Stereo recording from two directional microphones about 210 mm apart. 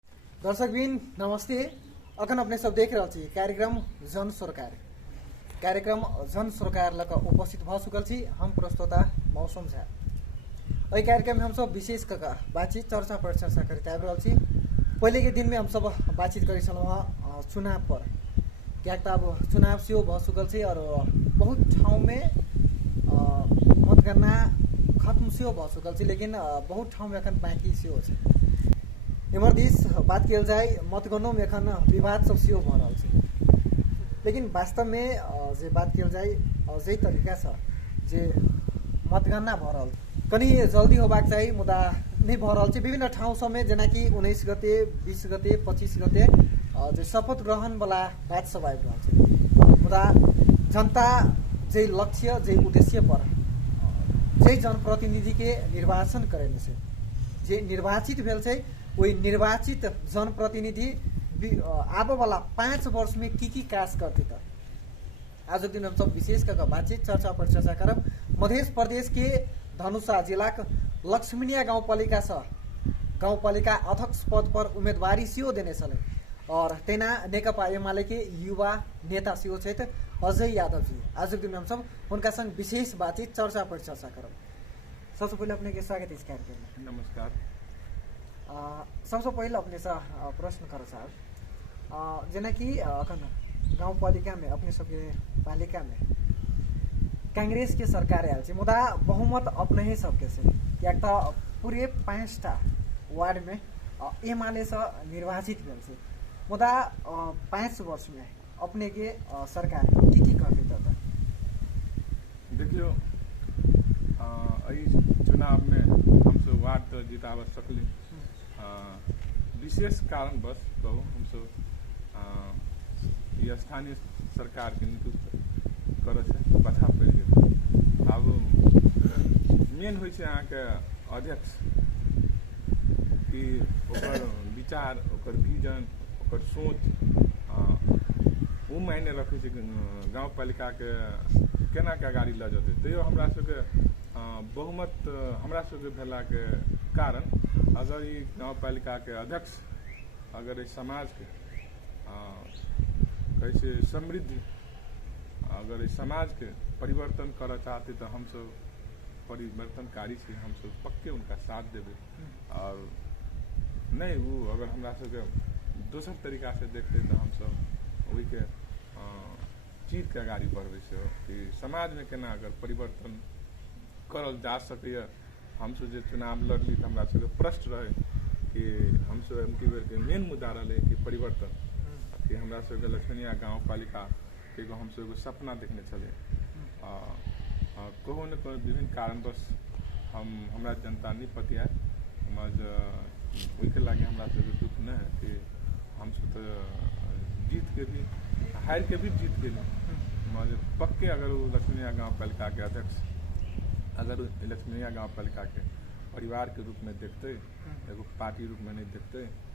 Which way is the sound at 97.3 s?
15° right (ahead or behind).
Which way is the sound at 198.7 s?
10° left (ahead or behind).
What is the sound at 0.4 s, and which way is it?
A man's voice, 15° right (ahead or behind).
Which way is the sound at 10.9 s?
15° right (ahead or behind).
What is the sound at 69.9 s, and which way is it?
Speech, 15° right (ahead or behind).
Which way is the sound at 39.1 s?
15° right (ahead or behind).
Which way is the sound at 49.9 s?
15° right (ahead or behind).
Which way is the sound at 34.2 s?
15° right (ahead or behind).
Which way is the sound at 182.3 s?
10° left (ahead or behind).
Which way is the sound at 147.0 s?
10° left (ahead or behind).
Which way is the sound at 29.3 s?
15° right (ahead or behind).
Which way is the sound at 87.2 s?
15° left (ahead or behind).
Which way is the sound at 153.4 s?
15° left (ahead or behind).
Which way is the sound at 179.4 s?
10° left (ahead or behind).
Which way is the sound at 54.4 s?
15° right (ahead or behind).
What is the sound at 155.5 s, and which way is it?
Speech, 10° left (ahead or behind).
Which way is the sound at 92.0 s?
15° right (ahead or behind).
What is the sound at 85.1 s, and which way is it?
Speech, 15° right (ahead or behind).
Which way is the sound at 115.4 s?
15° left (ahead or behind).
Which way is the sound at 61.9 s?
15° right (ahead or behind).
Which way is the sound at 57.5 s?
15° right (ahead or behind).